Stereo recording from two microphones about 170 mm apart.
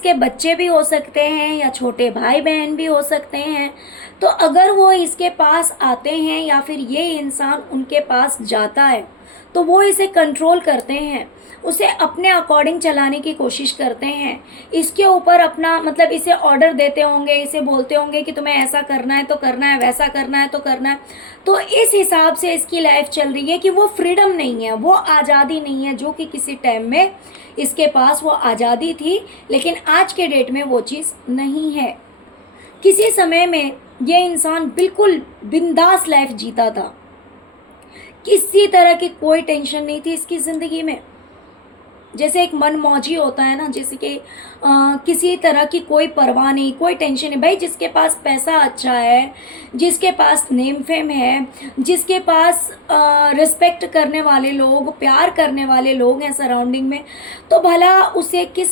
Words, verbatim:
के बच्चे भी हो सकते हैं या छोटे भाई बहन भी हो सकते हैं। तो अगर वो इसके पास आते हैं या फिर ये इंसान उनके पास जाता है तो वो इसे कंट्रोल करते हैं, उसे अपने अकॉर्डिंग चलाने की कोशिश करते हैं, इसके ऊपर अपना मतलब इसे ऑर्डर देते होंगे, इसे बोलते होंगे कि तुम्हें ऐसा करना है तो करना है, वैसा करना है तो करना है। तो इस हिसाब से इसकी लाइफ चल रही है कि वो फ्रीडम नहीं है, वो आज़ादी नहीं है, जो कि किसी टाइम में इसके पास वो आज़ादी थी, लेकिन आज के डेट में वो चीज़ नहीं है। किसी समय में ये इंसान बिल्कुल बिंदास लाइफ जीता था, किसी तरह की कोई टेंशन नहीं थी इसकी ज़िंदगी में। जैसे एक मनमौजी होता है ना, जैसे कि किसी तरह की कोई परवाह नहीं, कोई टेंशन नहीं। भाई जिसके पास पैसा अच्छा है, जिसके पास नेम फेम है, जिसके पास रिस्पेक्ट करने वाले लोग, प्यार करने वाले लोग हैं सराउंडिंग में, तो भला उसे किस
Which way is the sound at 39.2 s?
60° left (ahead or behind).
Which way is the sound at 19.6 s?
70° left (ahead or behind).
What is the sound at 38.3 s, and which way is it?
A woman's voice, 60° left (ahead or behind).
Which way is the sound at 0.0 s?
60° left (ahead or behind).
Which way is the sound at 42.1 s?
60° left (ahead or behind).